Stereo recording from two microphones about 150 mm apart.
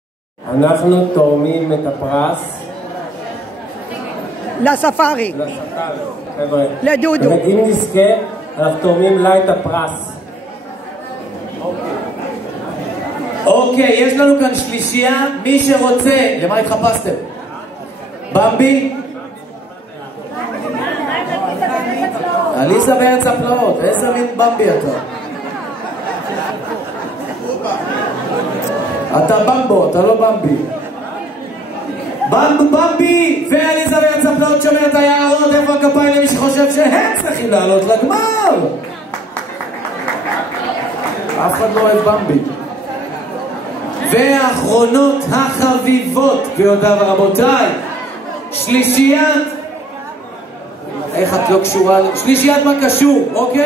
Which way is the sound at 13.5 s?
15° left (ahead or behind).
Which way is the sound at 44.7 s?
20° left (ahead or behind).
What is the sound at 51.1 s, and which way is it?
A man's voice, 15° left (ahead or behind).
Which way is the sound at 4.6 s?
10° left (ahead or behind).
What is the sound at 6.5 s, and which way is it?
A man's voice, 10° left (ahead or behind).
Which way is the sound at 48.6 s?
15° left (ahead or behind).